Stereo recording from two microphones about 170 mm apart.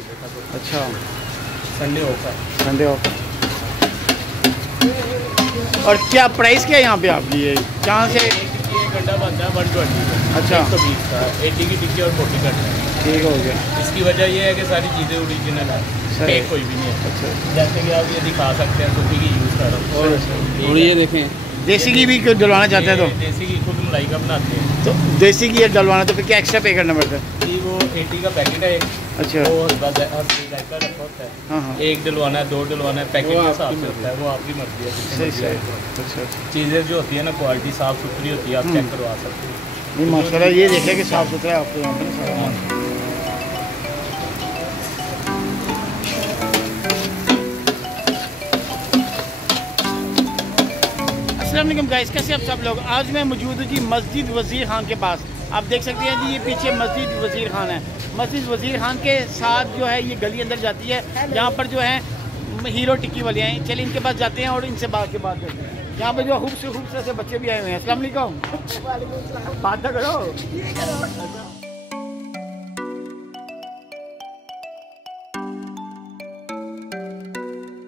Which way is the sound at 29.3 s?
Centre (ahead or behind).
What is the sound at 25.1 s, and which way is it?
Speech, 5° right (ahead or behind).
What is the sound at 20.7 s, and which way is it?
Speech, 40° right (ahead or behind).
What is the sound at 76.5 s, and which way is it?
Music, centre (ahead or behind).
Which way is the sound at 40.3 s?
5° right (ahead or behind).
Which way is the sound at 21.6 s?
Centre (ahead or behind).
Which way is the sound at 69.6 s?
10° left (ahead or behind).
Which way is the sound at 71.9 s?
5° left (ahead or behind).